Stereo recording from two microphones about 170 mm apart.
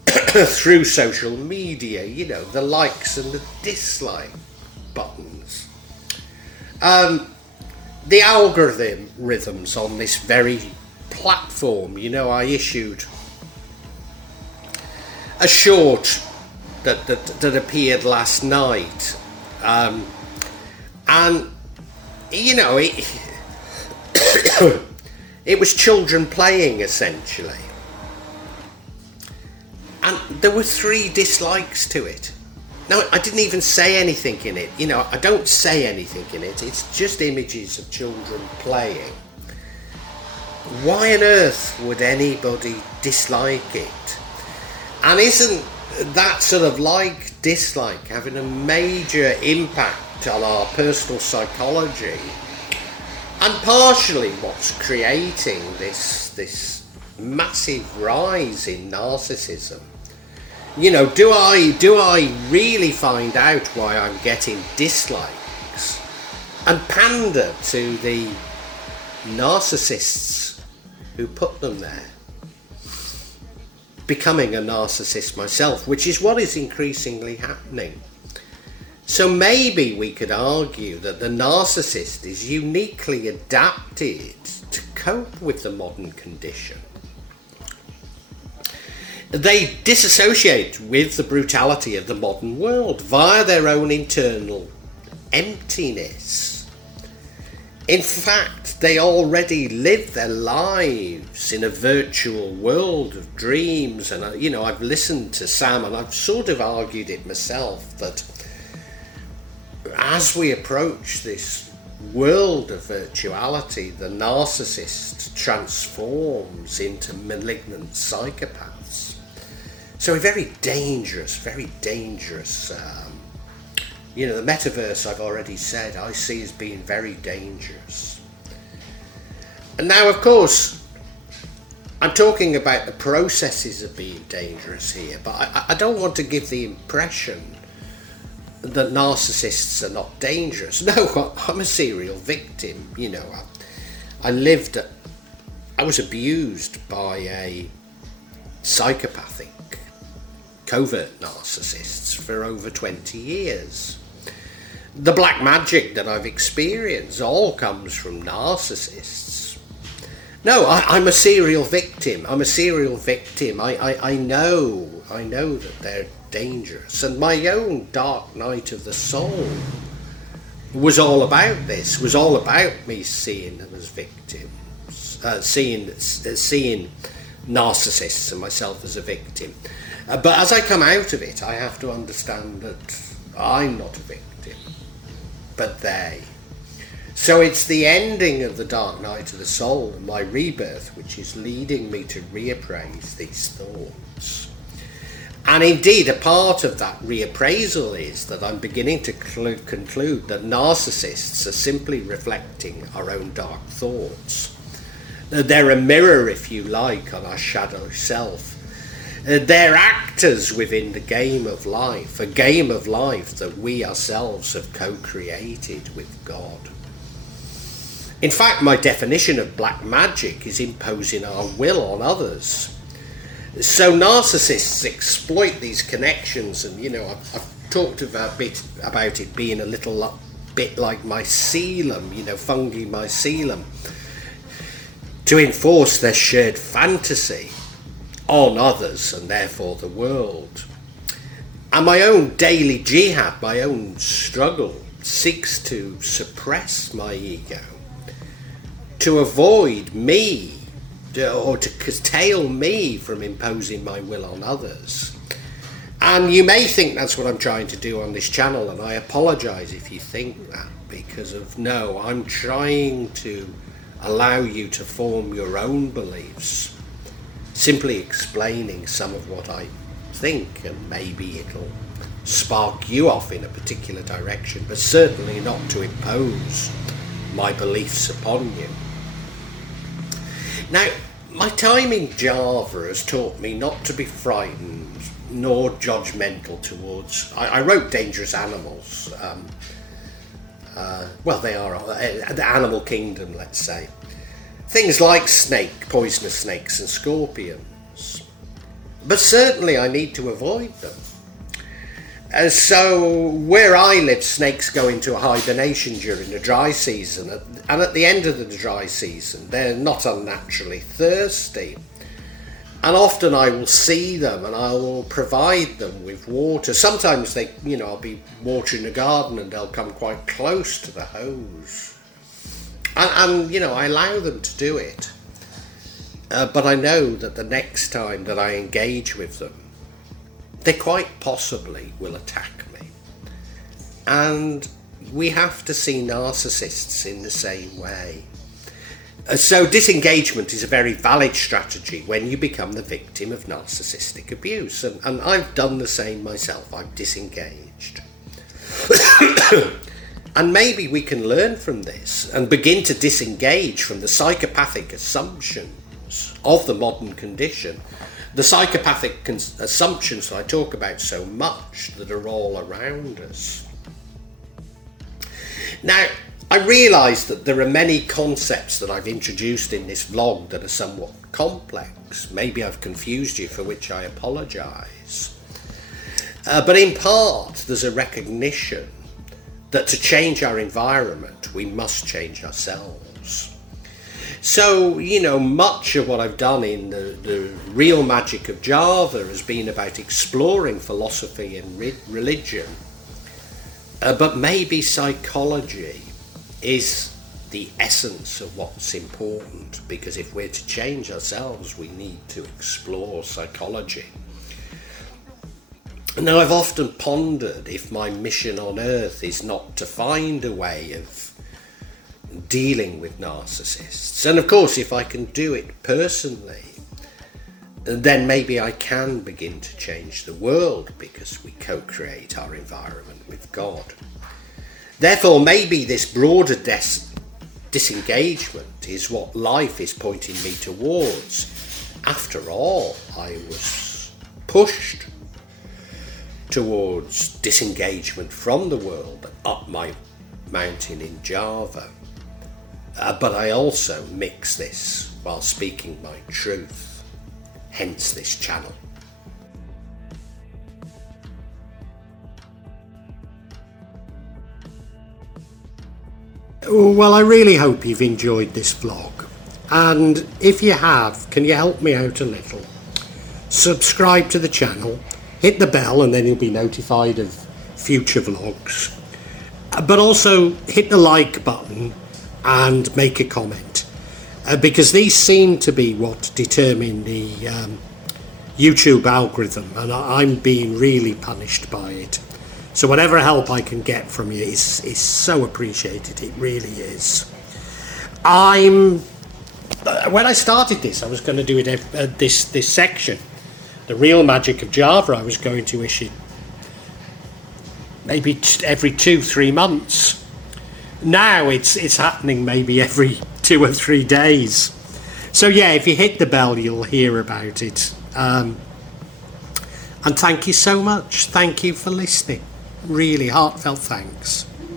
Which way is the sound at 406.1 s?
50° left (ahead or behind).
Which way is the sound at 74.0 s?
50° left (ahead or behind).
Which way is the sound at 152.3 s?
50° left (ahead or behind).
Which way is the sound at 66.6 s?
50° left (ahead or behind).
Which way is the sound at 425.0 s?
50° left (ahead or behind).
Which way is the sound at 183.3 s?
55° left (ahead or behind).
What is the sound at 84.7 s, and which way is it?
Music, 50° left (ahead or behind).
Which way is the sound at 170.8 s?
55° left (ahead or behind).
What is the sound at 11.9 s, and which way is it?
A man's voice, 50° left (ahead or behind).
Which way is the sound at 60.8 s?
55° left (ahead or behind).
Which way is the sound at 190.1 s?
55° left (ahead or behind).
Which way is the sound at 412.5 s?
45° left (ahead or behind).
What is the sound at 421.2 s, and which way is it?
Speech, 50° left (ahead or behind).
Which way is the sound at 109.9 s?
50° left (ahead or behind).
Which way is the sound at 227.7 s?
65° left (ahead or behind).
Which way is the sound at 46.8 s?
50° left (ahead or behind).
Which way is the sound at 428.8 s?
45° left (ahead or behind).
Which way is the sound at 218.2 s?
50° left (ahead or behind).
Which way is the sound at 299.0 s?
55° left (ahead or behind).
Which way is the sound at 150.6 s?
45° left (ahead or behind).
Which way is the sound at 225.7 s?
75° left (ahead or behind).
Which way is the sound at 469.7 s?
15° left (ahead or behind).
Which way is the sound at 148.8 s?
50° left (ahead or behind).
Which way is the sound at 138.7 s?
50° left (ahead or behind).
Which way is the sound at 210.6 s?
55° left (ahead or behind).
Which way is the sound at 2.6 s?
50° left (ahead or behind).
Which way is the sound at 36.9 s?
55° left (ahead or behind).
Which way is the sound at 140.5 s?
50° left (ahead or behind).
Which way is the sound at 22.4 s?
50° left (ahead or behind).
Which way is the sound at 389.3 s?
50° left (ahead or behind).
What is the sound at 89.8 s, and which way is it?
Speech, 45° left (ahead or behind).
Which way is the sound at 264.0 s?
50° left (ahead or behind).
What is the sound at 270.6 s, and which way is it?
Speech, 40° left (ahead or behind).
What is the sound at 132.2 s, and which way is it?
Speech, 55° left (ahead or behind).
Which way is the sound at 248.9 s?
50° left (ahead or behind).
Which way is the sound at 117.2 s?
55° left (ahead or behind).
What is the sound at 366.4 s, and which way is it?
Speech, 55° left (ahead or behind).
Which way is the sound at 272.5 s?
50° left (ahead or behind).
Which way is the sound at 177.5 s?
50° left (ahead or behind).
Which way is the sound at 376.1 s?
45° left (ahead or behind).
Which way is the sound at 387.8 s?
50° left (ahead or behind).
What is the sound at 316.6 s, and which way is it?
Speech, 50° left (ahead or behind).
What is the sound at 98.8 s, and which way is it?
Speech, 50° left (ahead or behind).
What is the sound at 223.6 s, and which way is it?
Speech, 50° left (ahead or behind).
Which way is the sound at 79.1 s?
50° left (ahead or behind).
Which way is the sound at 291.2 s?
55° left (ahead or behind).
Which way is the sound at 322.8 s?
50° left (ahead or behind).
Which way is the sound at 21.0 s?
50° left (ahead or behind).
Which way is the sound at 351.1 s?
50° left (ahead or behind).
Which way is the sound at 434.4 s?
45° left (ahead or behind).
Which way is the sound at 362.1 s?
55° left (ahead or behind).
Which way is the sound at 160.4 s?
50° left (ahead or behind).